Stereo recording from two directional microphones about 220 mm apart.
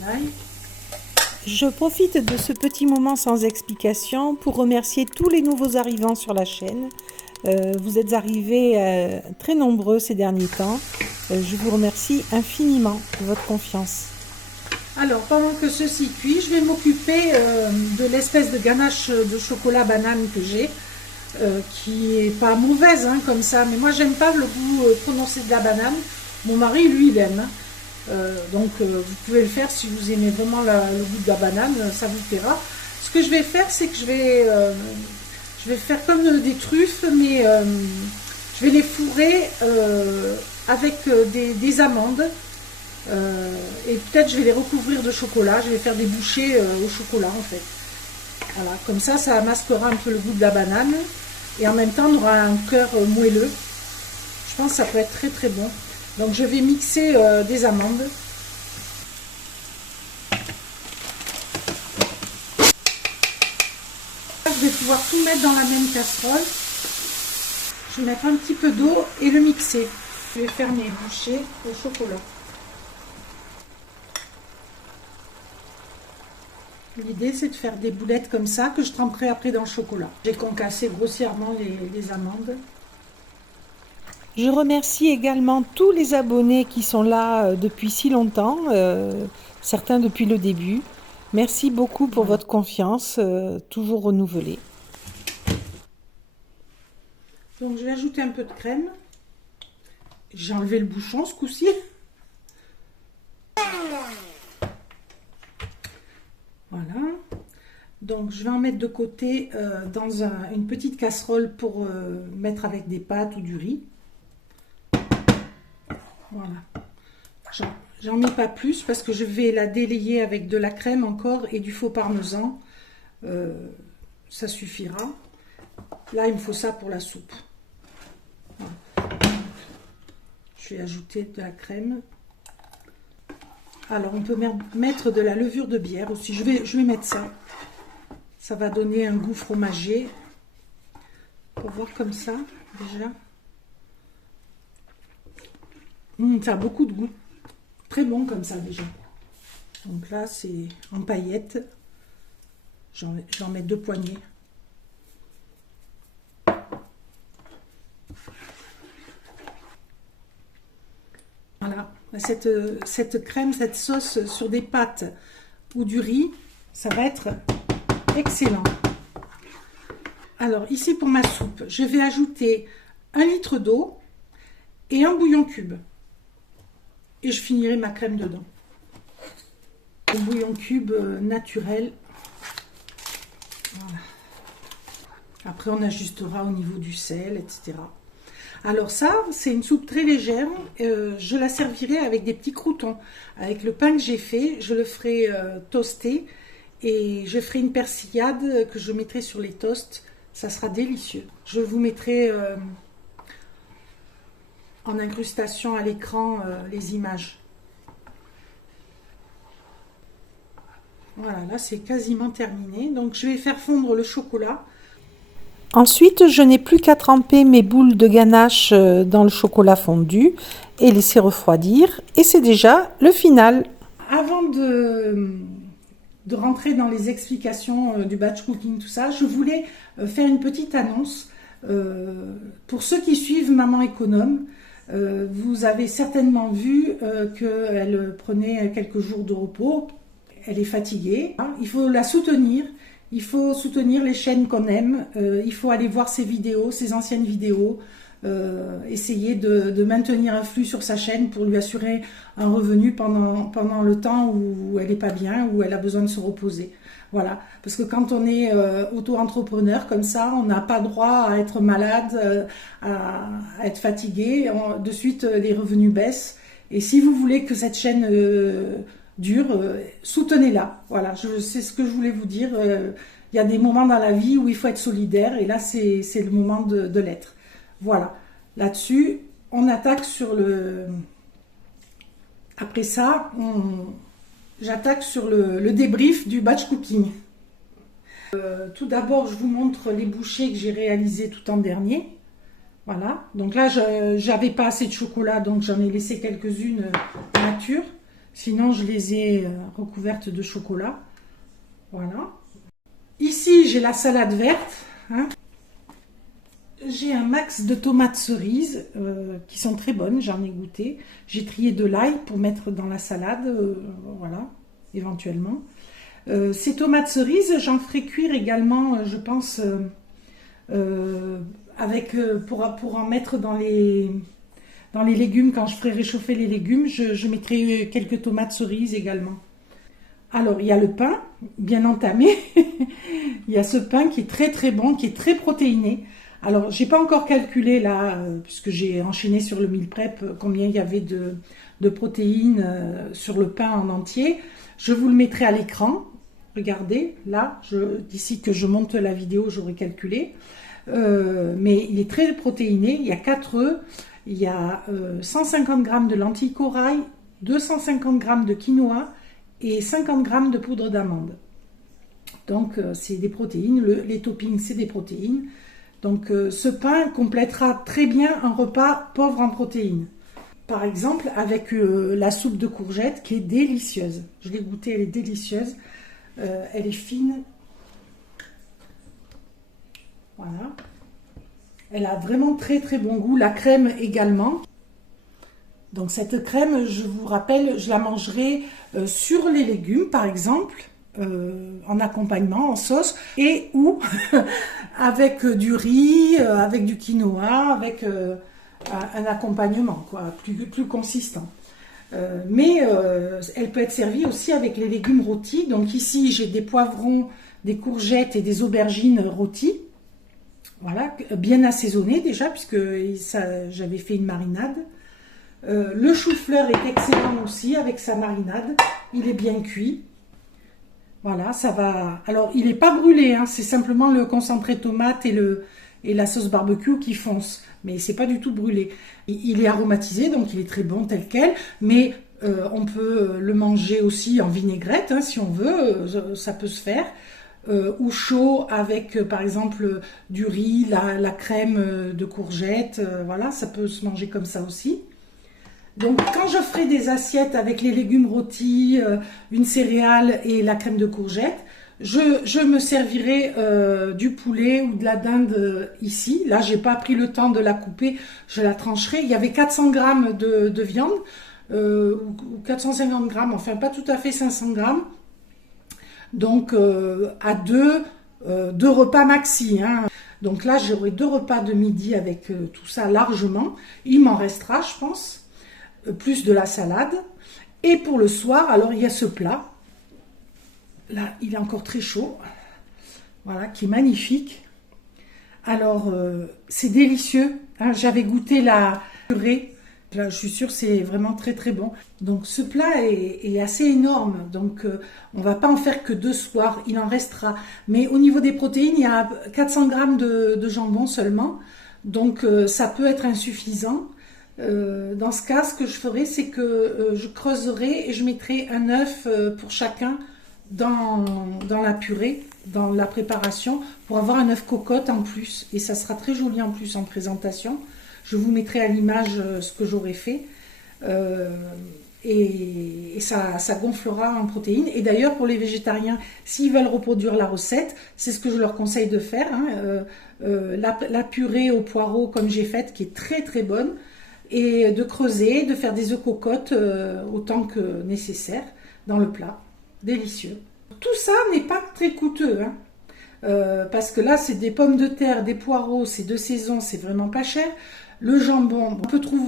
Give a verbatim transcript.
Je profite de ce petit moment sans explication pour remercier tous les nouveaux arrivants sur la chaîne. Euh, vous êtes arrivés euh, très nombreux ces derniers temps. Euh, je vous remercie infiniment de votre confiance. Alors, pendant que ceci cuit, je vais m'occuper euh, de l'espèce de ganache de chocolat banane que j'ai, euh, qui est pas mauvaise hein, comme ça, mais moi j'aime pas le goût euh, prononcé de la banane. Mon mari, lui, il aime. Hein. Euh, donc, euh, vous pouvez le faire si vous aimez vraiment la, le goût de la banane, ça vous plaira. Ce que je vais faire, c'est que je vais, euh, je vais faire comme des truffes, mais euh, je vais les fourrer euh, avec des, des amandes. Euh, et peut-être je vais les recouvrir de chocolat, je vais faire des bouchées euh, au chocolat en fait. Voilà, comme ça, ça masquera un peu le goût de la banane et en même temps on aura un cœur euh, moelleux. Je pense que ça peut être très très bon. Donc je vais mixer euh, des amandes. Je vais pouvoir tout mettre dans la même casserole. Je vais mettre un petit peu d'eau et le mixer. Je vais faire mes bouchées au chocolat. L'idée, c'est de faire des boulettes comme ça que je tremperai après dans le chocolat. J'ai concassé grossièrement les, les amandes. Je remercie également tous les abonnés qui sont là depuis si longtemps, euh, certains depuis le début. Merci beaucoup pour votre confiance, euh, toujours renouvelée. Donc, je vais ajouter un peu de crème. J'ai enlevé le bouchon ce coup-ci. Voilà, donc je vais en mettre de côté euh, dans un, une petite casserole pour euh, mettre avec des pâtes ou du riz. Voilà, j'en mets pas plus parce que je vais la délayer avec de la crème encore et du faux parmesan. Euh, ça suffira. Là, il me faut ça pour la soupe. Voilà. Je vais ajouter de la crème. Alors, on peut mettre de la levure de bière aussi. Je vais, je vais mettre ça. Ça va donner un goût fromager. On va voir comme ça, déjà. Mmh, ça a beaucoup de goût. Très bon comme ça, déjà. Donc là, c'est en paillettes. Je vais en mettre deux poignées. Voilà. Cette, cette crème, cette sauce sur des pâtes ou du riz, ça va être excellent. Alors ici pour ma soupe, je vais ajouter un litre d'eau et un bouillon cube. Et je finirai ma crème dedans. Un bouillon cube naturel. Voilà. Après on ajustera au niveau du sel, et cetera. Alors ça, c'est une soupe très légère, euh, je la servirai avec des petits croûtons. Avec le pain que j'ai fait, je le ferai euh, toaster et je ferai une persillade que je mettrai sur les toasts. Ça sera délicieux. Je vous mettrai euh, en incrustation à l'écran euh, les images. Voilà, là c'est quasiment terminé. Donc je vais faire fondre le chocolat. Ensuite, je n'ai plus qu'à tremper mes boules de ganache dans le chocolat fondu et laisser refroidir. Et c'est déjà le final. Avant de, de rentrer dans les explications du batch cooking, tout ça, je voulais faire une petite annonce. Euh, pour ceux qui suivent Maman Économe, euh, vous avez certainement vu euh, qu'elle prenait quelques jours de repos. Elle est fatiguée. Il faut la soutenir. Il faut soutenir les chaînes qu'on aime, euh, il faut aller voir ses vidéos, ses anciennes vidéos, euh, essayer de, de maintenir un flux sur sa chaîne pour lui assurer un revenu pendant, pendant le temps où elle n'est pas bien, où elle a besoin de se reposer. Voilà, parce que quand on est euh, auto-entrepreneur comme ça, on n'a pas droit à être malade, euh, à, à être fatigué, on, de suite les revenus baissent. Et si vous voulez que cette chaîne... Euh, dure, euh, soutenez-la. Voilà, c'est ce que je voulais vous dire. Euh, il y a des moments dans la vie où il faut être solidaire et là, c'est le moment de, de l'être. Voilà. Là-dessus, on attaque sur le, Après ça, j'attaque sur le, le débrief du batch cooking. Euh, tout d'abord, je vous montre les bouchées que j'ai réalisées tout en dernier. Voilà, donc là, je j'avais pas assez de chocolat, donc j'en ai laissé quelques-unes nature. Sinon, je les ai recouvertes de chocolat. Voilà. Ici, j'ai la salade verte. Hein. J'ai un max de tomates cerises euh, qui sont très bonnes, j'en ai goûté. J'ai trié de l'ail pour mettre dans la salade, euh, voilà, éventuellement. Euh, ces tomates cerises, j'en ferai cuire également, je pense, euh, euh, avec, euh, pour, pour en mettre dans les, dans les légumes. Quand je ferai réchauffer les légumes, je, je mettrai quelques tomates cerises également. Alors, il y a le pain, bien entamé. Il y a ce pain qui est très très bon, qui est très protéiné. Alors, j'ai pas encore calculé là, euh, puisque j'ai enchaîné sur le meal prep, combien il y avait de, de protéines euh, sur le pain en entier. Je vous le mettrai à l'écran. Regardez, là, d'ici que je monte la vidéo, j'aurai calculé. Euh, mais il est très protéiné. Il y a quatre œufs, il y a euh, cent cinquante grammes de lentilles corail, deux cent cinquante grammes de quinoa et cinquante grammes de poudre d'amande. Donc, euh, c'est des protéines. Le, les toppings, c'est des protéines. Donc, euh, ce pain complétera très bien un repas pauvre en protéines. Par exemple, avec euh, la soupe de courgettes qui est délicieuse. Je l'ai goûtée, elle est délicieuse. Euh, elle est fine. Voilà. Elle a vraiment très très bon goût. La crème également. Donc, cette crème, je vous rappelle, je la mangerai euh, sur les légumes, par exemple. Euh, en accompagnement, en sauce, et ou avec du riz, euh, avec du quinoa, avec euh, un accompagnement quoi, plus, plus consistant. Euh, mais euh, elle peut être servie aussi avec les légumes rôtis. Donc ici, j'ai des poivrons, des courgettes et des aubergines rôties. Voilà, bien assaisonnées déjà, puisque j'avais fait une marinade. Euh, le chou-fleur est excellent aussi avec sa marinade. Il est bien cuit. Voilà, ça va. Alors, il n'est pas brûlé, hein, c'est simplement le concentré tomate et, le, et la sauce barbecue qui foncent. Mais c'est pas du tout brûlé. Il est aromatisé, donc il est très bon tel quel. Mais euh, on peut le manger aussi en vinaigrette, hein, si on veut, ça peut se faire. Euh, ou chaud avec, euh, par exemple, du riz, la, la crème de courgettes. Euh, voilà, ça peut se manger comme ça aussi. Donc, quand je ferai des assiettes avec les légumes rôtis, euh, une céréale et la crème de courgette, je, je me servirai euh, du poulet ou de la dinde euh, ici. Là, j'ai pas pris le temps de la couper, je la trancherai. Il y avait quatre cents grammes de, de viande, euh, ou quatre cent cinquante grammes, enfin pas tout à fait cinq cents grammes. Donc, euh, à deux, euh, deux repas maxi, hein. Donc là, j'aurai deux repas de midi avec euh, tout ça largement. Il m'en restera, je pense. Plus de la salade. Et pour le soir, alors il y a ce plat. Là, il est encore très chaud. Voilà, qui est magnifique. Alors, euh, c'est délicieux. Hein, j'avais goûté la purée. Là, je suis sûre c'est vraiment très très bon. Donc, ce plat est, est assez énorme. Donc, euh, on va pas en faire que deux soirs. Il en restera. Mais au niveau des protéines, il y a quatre cents grammes de, de jambon seulement. Donc, euh, ça peut être insuffisant. Euh, dans ce cas, ce que je ferai, c'est que euh, je creuserai et je mettrai un œuf euh, pour chacun dans, dans la purée, dans la préparation, pour avoir un œuf cocotte en plus. Et ça sera très joli en plus en présentation. Je vous mettrai à l'image euh, ce que j'aurai fait. Euh, et, et ça, ça gonflera en protéines. Et d'ailleurs, pour les végétariens, s'ils veulent reproduire la recette, c'est ce que je leur conseille de faire. Hein, euh, euh, la, la purée au poireau, comme j'ai faite, qui est très très bonne. Et de creuser, de faire des œufs cocottes euh, autant que nécessaire dans le plat. Délicieux. Tout ça n'est pas très coûteux, hein, euh, parce que là, c'est des pommes de terre, des poireaux, c'est de saison, c'est vraiment pas cher. Le jambon, on peut trouver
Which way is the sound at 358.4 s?
45° left (ahead or behind).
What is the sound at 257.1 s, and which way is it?
Speech, 50° left (ahead or behind).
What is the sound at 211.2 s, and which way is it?
Speech, 50° left (ahead or behind).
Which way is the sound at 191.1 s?
45° left (ahead or behind).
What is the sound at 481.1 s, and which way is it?
A woman's voice, 45° left (ahead or behind).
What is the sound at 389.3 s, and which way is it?
A woman's voice, 45° right (ahead or behind).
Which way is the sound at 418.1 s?
50° left (ahead or behind).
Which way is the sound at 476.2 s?
50° left (ahead or behind).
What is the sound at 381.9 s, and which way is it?
Speech, 45° left (ahead or behind).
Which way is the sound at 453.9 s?
50° left (ahead or behind).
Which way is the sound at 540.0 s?
50° left (ahead or behind).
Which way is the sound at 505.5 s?
50° left (ahead or behind).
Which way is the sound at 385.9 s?
25° right (ahead or behind).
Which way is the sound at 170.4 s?
50° left (ahead or behind).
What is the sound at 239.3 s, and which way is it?
Speech, 50° left (ahead or behind).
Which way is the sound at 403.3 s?
50° left (ahead or behind).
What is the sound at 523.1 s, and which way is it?
Speech, 50° left (ahead or behind).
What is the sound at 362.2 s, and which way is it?
Speech, 50° left (ahead or behind).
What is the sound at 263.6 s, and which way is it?
Speech, 50° left (ahead or behind).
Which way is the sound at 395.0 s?
55° right (ahead or behind).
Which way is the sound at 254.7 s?
50° left (ahead or behind).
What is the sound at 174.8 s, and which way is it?
A woman's voice, 50° left (ahead or behind).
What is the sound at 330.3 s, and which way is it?
Speech, 40° left (ahead or behind).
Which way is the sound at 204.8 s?
45° left (ahead or behind).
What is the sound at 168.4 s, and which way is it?
Speech, 40° left (ahead or behind).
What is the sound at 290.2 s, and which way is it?
Speech, 50° left (ahead or behind).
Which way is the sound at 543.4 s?
45° left (ahead or behind).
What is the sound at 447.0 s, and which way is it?
Speech, 50° left (ahead or behind).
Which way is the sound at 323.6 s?
50° left (ahead or behind).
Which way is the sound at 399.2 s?
10° left (ahead or behind).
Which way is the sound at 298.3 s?
45° left (ahead or behind).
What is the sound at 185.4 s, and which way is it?
A woman's voice, 50° left (ahead or behind).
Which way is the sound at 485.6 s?
50° left (ahead or behind).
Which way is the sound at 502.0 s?
50° left (ahead or behind).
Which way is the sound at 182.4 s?
Centre (ahead or behind).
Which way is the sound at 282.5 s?
50° left (ahead or behind).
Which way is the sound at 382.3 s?
40° left (ahead or behind).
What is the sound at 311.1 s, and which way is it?
Speech, 40° left (ahead or behind).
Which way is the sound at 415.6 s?
50° left (ahead or behind).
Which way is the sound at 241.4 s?
50° left (ahead or behind).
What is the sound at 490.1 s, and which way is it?
A woman's voice, 50° left (ahead or behind).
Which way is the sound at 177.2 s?
50° left (ahead or behind).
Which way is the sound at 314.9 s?
45° left (ahead or behind).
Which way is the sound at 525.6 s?
50° left (ahead or behind).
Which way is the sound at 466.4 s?
50° left (ahead or behind).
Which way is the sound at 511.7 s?
50° left (ahead or behind).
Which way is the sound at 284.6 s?
55° left (ahead or behind).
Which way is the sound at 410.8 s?
45° left (ahead or behind).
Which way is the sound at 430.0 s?
50° left (ahead or behind).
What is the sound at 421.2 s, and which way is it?
A woman's voice, 45° left (ahead or behind).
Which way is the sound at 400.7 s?
35° left (ahead or behind).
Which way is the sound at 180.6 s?
45° left (ahead or behind).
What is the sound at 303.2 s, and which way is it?
Speech, 50° left (ahead or behind).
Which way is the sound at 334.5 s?
35° left (ahead or behind).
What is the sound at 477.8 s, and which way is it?
A woman's voice, 45° left (ahead or behind).